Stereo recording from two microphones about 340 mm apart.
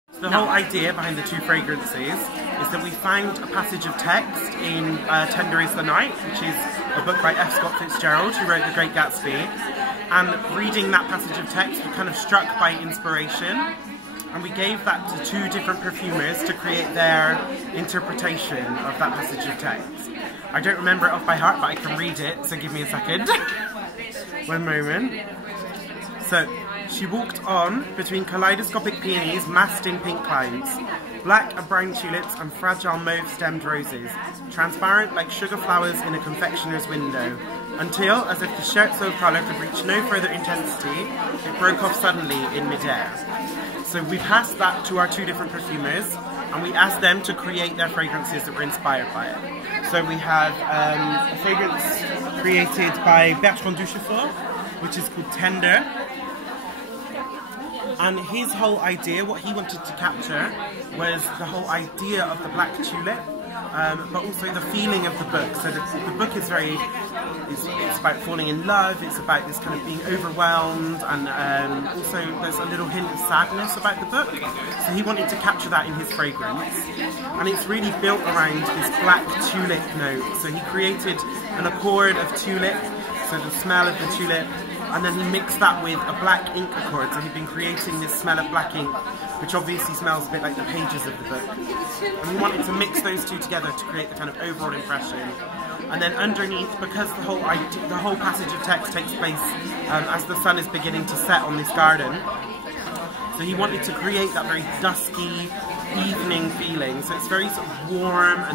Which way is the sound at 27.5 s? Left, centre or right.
Centre.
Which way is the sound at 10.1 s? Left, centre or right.
Centre.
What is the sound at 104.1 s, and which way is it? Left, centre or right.
Speech, centre.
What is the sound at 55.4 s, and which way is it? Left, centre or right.
Speech, right.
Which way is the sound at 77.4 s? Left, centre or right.
Centre.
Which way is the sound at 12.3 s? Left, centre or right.
Centre.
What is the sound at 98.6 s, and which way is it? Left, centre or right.
Speech, centre.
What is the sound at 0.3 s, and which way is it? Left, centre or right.
Speech, centre.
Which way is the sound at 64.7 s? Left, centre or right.
Centre.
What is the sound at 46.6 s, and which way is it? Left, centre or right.
Speech, centre.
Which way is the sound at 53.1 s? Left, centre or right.
Right.